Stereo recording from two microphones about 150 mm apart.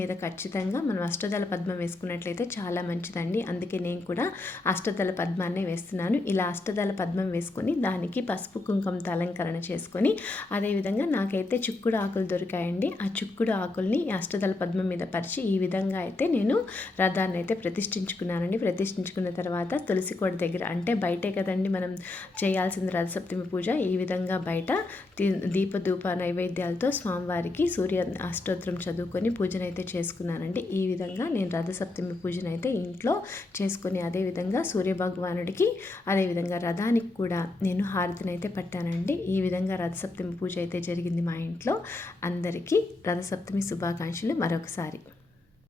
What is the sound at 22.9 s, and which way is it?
A woman's voice, 10° left (ahead or behind).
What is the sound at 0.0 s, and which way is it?
A woman's voice, 15° left (ahead or behind).